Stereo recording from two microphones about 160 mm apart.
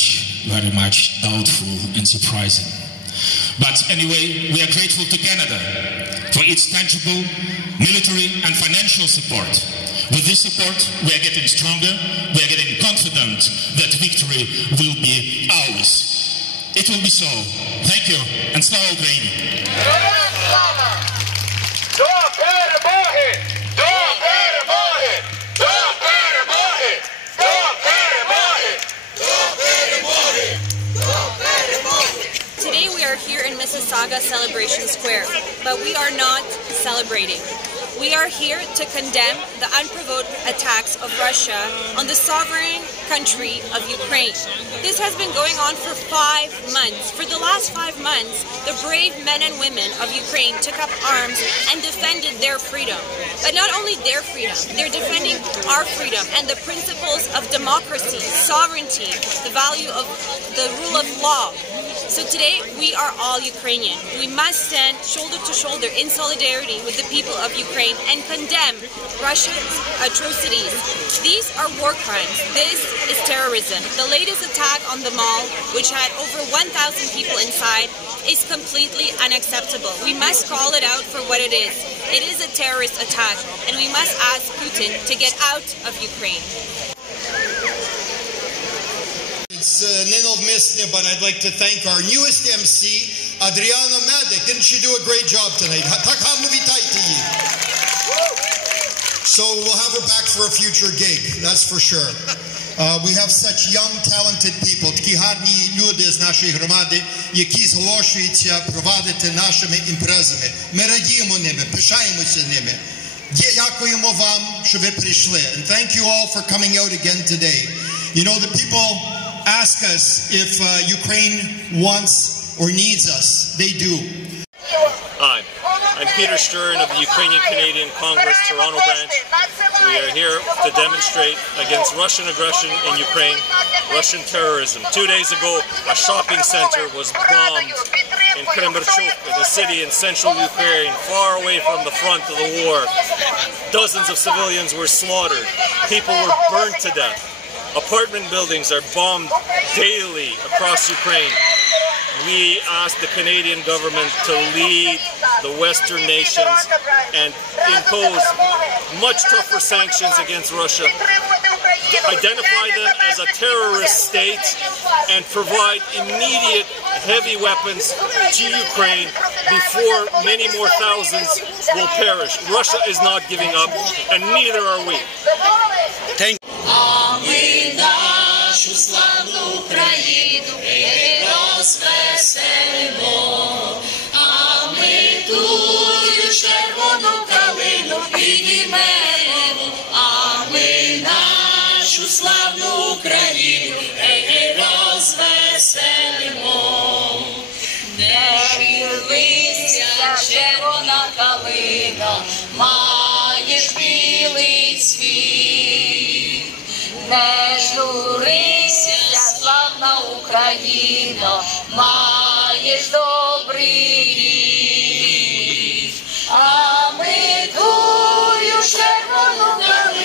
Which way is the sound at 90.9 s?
5° right (ahead or behind).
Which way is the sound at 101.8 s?
5° left (ahead or behind).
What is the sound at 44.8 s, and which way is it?
A woman's voice, 5° right (ahead or behind).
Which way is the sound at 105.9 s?
10° left (ahead or behind).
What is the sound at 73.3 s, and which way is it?
Speech, 5° right (ahead or behind).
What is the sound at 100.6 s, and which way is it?
A man's voice, 15° left (ahead or behind).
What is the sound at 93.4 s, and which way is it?
A man's voice, centre (ahead or behind).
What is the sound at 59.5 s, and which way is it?
A woman's voice, 5° right (ahead or behind).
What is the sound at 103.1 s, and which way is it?
A man's voice, 15° right (ahead or behind).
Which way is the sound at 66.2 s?
5° right (ahead or behind).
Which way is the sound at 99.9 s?
Centre (ahead or behind).